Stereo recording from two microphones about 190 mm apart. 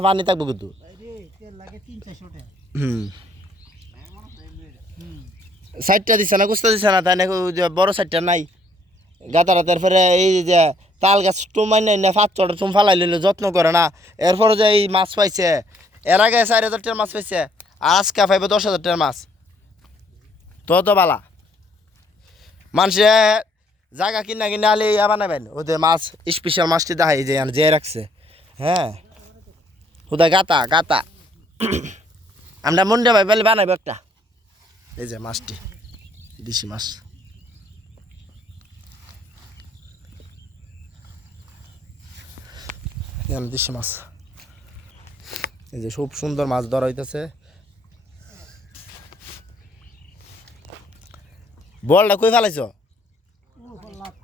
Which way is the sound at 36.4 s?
20° right (ahead or behind).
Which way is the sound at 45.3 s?
Centre (ahead or behind).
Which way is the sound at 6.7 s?
25° right (ahead or behind).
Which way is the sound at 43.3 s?
10° right (ahead or behind).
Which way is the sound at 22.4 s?
Centre (ahead or behind).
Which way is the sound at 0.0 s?
25° right (ahead or behind).